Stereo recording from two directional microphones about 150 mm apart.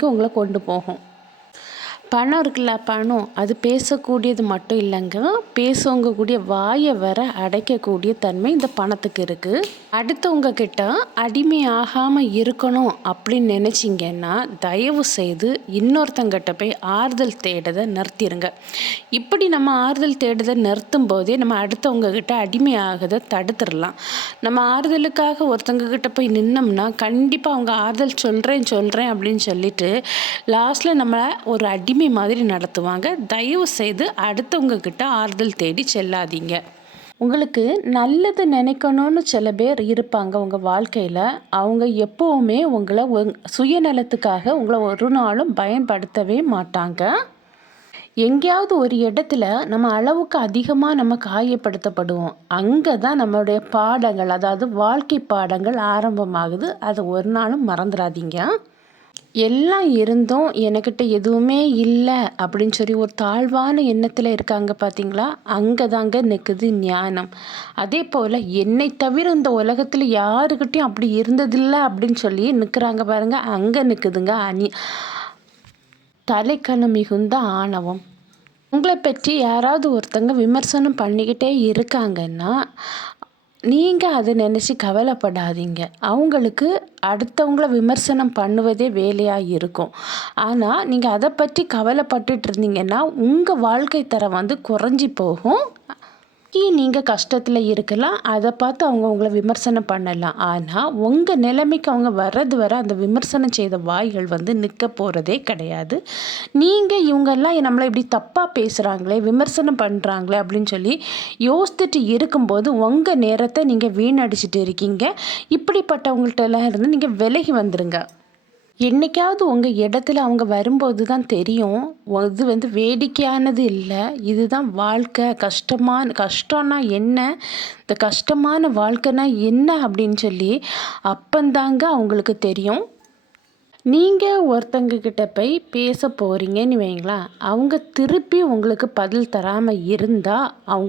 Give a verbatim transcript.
உங்களை கொண்டு போகும். பணம் இருக்குல்ல, பணம் அது பேசக்கூடியது மட்டும் இல்லைங்க, பேசுவங்க கூடிய வாயை வர அடைக்கக்கூடிய தன்மை இந்த பணத்துக்கு இருக்குது. அடுத்தவங்க கிட்ட அடிமையாகாமல் இருக்கணும் அப்படின்னு நினச்சிங்கன்னா தயவு செய்து இன்னொருத்தங்கிட்ட போய் ஆறுதல் தேடுறதை நிறுத்திடுங்க. இப்படி நம்ம ஆறுதல் தேடுறதை நிறுத்தும் போதே நம்ம அடுத்தவங்க கிட்ட அடிமையாகதை தடுத்துடலாம். நம்ம ஆறுதலுக்காக ஒருத்தங்க கிட்ட போய் நின்னோம்னா கண்டிப்பாக அவங்க ஆறுதல் சொல்கிறேன் சொல்கிறேன் அப்படின்னு சொல்லிட்டு லாஸ்ட்டில் நம்மளை ஒரு அடிமை மாதிரி நடத்துவாங்க. தயவு செய்து அடுத்தவங்க கிட்ட ஆறுதல் தேடி செல்லாதீங்க. உங்களுக்கு நல்லது நினைக்கணும்னு சில பேர் இருப்பாங்க உங்கள் வாழ்க்கையில். அவங்க எப்போவுமே உங்களை சுயநலத்துக்காக உங்களை ஒரு நாளும் பயன்படுத்தவே மாட்டாங்க. எங்கேயாவது ஒரு இடத்துல நம்ம அளவுக்கு அதிகமாக நம்ம காயப்படுத்தப்படுவோம். அங்கே தான் நம்மளுடைய பாடங்கள், அதாவது வாழ்க்கை பாடங்கள் ஆரம்பமாகுது. அதை ஒரு நாளும் மறந்துடாதீங்க. எல்லாம் இருந்தும் எனக்கிட்ட எதுவுமே இல்லை அப்படின்னு சொல்லி ஒரு தாழ்வான எண்ணத்தில் இருக்காங்க பார்த்தீங்களா, அங்கே தாங்க நிற்குது ஞானம். அதே போல் என்னை தவிர இந்த உலகத்தில் யாருக்கிட்டையும் அப்படி இருந்ததில்லை அப்படின்னு சொல்லி நிற்கிறாங்க பாருங்கள், அங்கே நிற்குதுங்க அணி தலைக்கணம் மிகுந்த ஆணவம். உங்களை பற்றி யாராவது ஒருத்தங்க விமர்சனம் பண்ணிக்கிட்டே இருக்காங்கன்னா நீங்கள் அதை நினச்சி கவலைப்படாதீங்க. அவங்களுக்கு அடுத்தவங்கள விமர்சனம் பண்ணுவதே வேலையாக இருக்கும். ஆனால் நீங்கள் அதை பற்றி கவலைப்பட்டுட்டு இருந்தீங்கன்னா உங்கள் வாழ்க்கை தரம் வந்து குறைஞ்சி போகும். நீங்கள் கஷ்டத்தில் இருக்கலாம், அதை பார்த்து அவங்க உங்களை விமர்சனம் பண்ணலாம். ஆனால் உங்கள் நிலைமைக்கு அவங்க வர்றது வர அந்த விமர்சனம் செய்த வாய்கள் வந்து நிற்க போகிறதே கிடையாது. நீங்கள் இவங்கெல்லாம் நம்மளை இப்படி தப்பாக பேசுகிறாங்களே, விமர்சனம் பண்ணுறாங்களே அப்படின்னு சொல்லி யோசித்துட்டு இருக்கும்போது உங்கள் நேரத்தை நீங்கள் வீணடிச்சிட்டு இருக்கீங்க. இப்படிப்பட்டவங்கள்ட்ட எல்லாம் இருந்து நீங்கள் விலகி வந்துடுங்க. என்றைக்காவது உங்கள் இடத்துல அவங்க வரும்போது தான் தெரியும், இது வந்து வேடிக்கையானது இல்லை, இதுதான் வாழ்க்கை. கஷ்டமான கஷ்டம்னா என்ன, இந்த கஷ்டமான வாழ்க்கைனா என்ன அப்படின்னு சொல்லி அப்பந்தாங்க அவங்களுக்கு தெரியும். நீங்கள் ஒருத்தங்கக்கிட்ட போய் பேச போகிறீங்கன்னு வைங்களா, அவங்க திருப்பி உங்களுக்கு பதில் தராமல் இருந்தால் அவங்க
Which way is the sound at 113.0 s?
30° right (ahead or behind).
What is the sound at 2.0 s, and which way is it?
A woman's voice, 30° right (ahead or behind).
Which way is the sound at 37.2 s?
30° right (ahead or behind).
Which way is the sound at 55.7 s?
20° right (ahead or behind).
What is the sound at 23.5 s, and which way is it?
A woman's voice, 30° right (ahead or behind).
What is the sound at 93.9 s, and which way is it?
A woman's voice, 30° right (ahead or behind).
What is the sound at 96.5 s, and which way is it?
A woman's voice, 30° right (ahead or behind).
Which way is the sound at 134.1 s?
30° right (ahead or behind).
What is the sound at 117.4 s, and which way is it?
Speech, 30° right (ahead or behind).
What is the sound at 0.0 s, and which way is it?
A woman's voice, 25° right (ahead or behind).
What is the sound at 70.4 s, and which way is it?
A woman's voice, 30° right (ahead or behind).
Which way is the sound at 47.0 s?
35° right (ahead or behind).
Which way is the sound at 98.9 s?
15° right (ahead or behind).